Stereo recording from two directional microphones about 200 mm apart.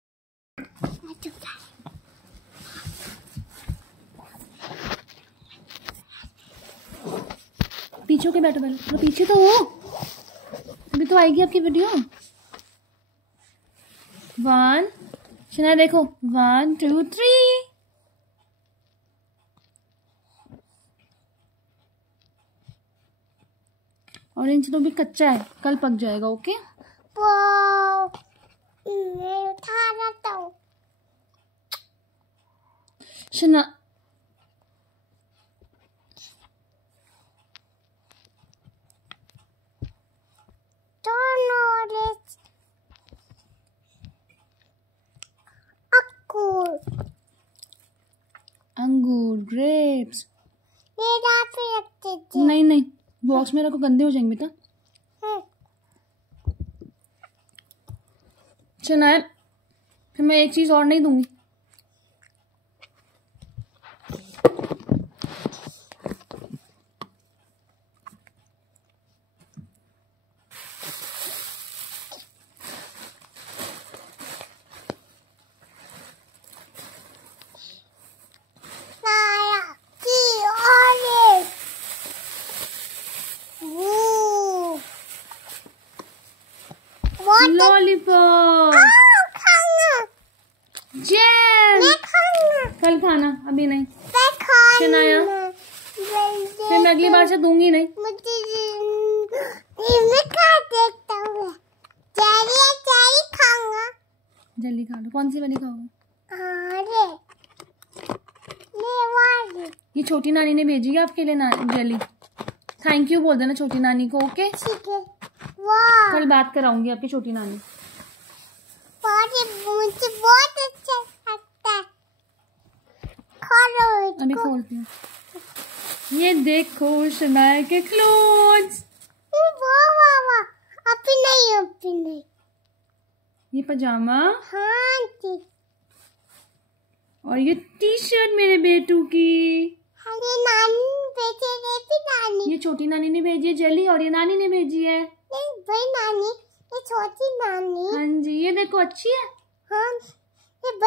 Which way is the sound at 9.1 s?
40° right (ahead or behind).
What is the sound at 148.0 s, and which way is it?
A woman's voice, 50° right (ahead or behind).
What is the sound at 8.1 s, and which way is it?
Speech, 55° right (ahead or behind).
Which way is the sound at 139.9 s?
15° right (ahead or behind).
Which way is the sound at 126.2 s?
45° right (ahead or behind).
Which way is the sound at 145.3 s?
20° right (ahead or behind).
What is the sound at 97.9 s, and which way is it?
Babbling, 15° right (ahead or behind).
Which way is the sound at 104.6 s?
50° right (ahead or behind).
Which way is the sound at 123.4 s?
15° right (ahead or behind).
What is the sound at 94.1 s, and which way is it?
Child singing, 15° right (ahead or behind).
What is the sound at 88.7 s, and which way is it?
Babbling, 25° right (ahead or behind).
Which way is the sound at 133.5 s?
50° right (ahead or behind).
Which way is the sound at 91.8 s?
20° right (ahead or behind).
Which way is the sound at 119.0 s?
20° right (ahead or behind).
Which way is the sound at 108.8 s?
15° right (ahead or behind).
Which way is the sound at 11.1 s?
45° right (ahead or behind).